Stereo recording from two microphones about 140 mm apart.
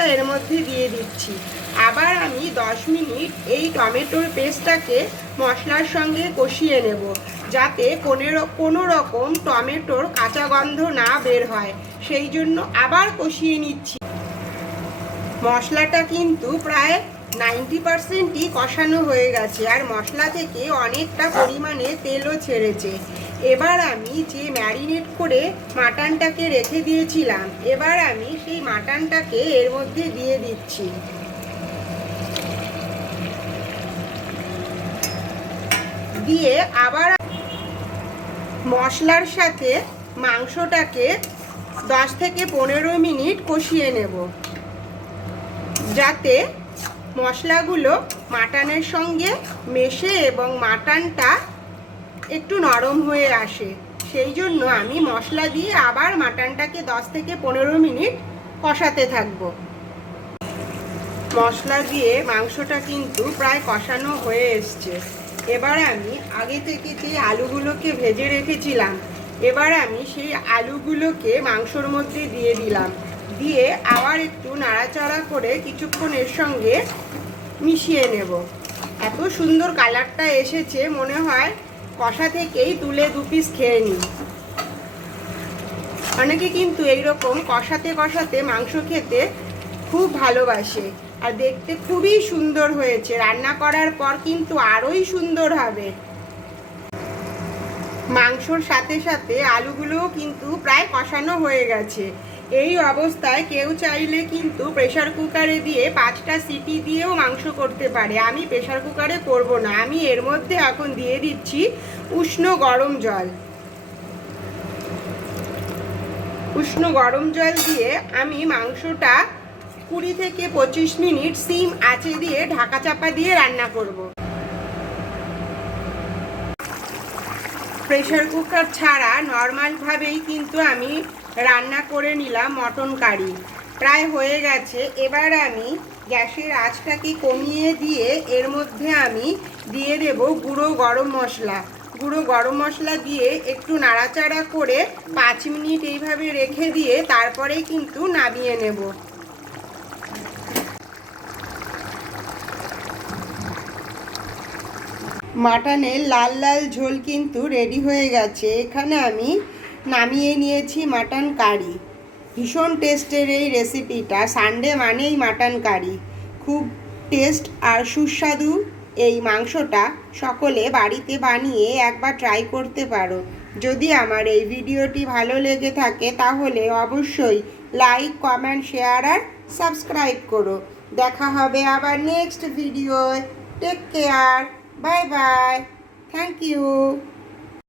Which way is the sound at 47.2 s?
10° right (ahead or behind).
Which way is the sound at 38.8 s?
5° right (ahead or behind).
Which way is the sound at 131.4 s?
10° right (ahead or behind).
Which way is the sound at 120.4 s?
5° right (ahead or behind).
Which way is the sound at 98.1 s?
10° right (ahead or behind).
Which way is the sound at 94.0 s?
10° right (ahead or behind).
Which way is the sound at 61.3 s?
10° right (ahead or behind).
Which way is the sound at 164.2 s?
5° right (ahead or behind).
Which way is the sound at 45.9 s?
5° right (ahead or behind).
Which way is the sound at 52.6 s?
5° right (ahead or behind).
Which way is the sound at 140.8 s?
10° right (ahead or behind).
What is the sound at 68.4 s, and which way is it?
A woman's voice, 10° right (ahead or behind).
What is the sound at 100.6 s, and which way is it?
A woman's voice, 5° right (ahead or behind).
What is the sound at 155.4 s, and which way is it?
A woman's voice, 5° right (ahead or behind).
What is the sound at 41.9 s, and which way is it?
A woman's voice, centre (ahead or behind).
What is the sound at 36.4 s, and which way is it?
Speech, 10° right (ahead or behind).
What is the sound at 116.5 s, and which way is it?
A woman's voice, 15° right (ahead or behind).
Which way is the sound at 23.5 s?
5° right (ahead or behind).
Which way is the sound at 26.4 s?
10° right (ahead or behind).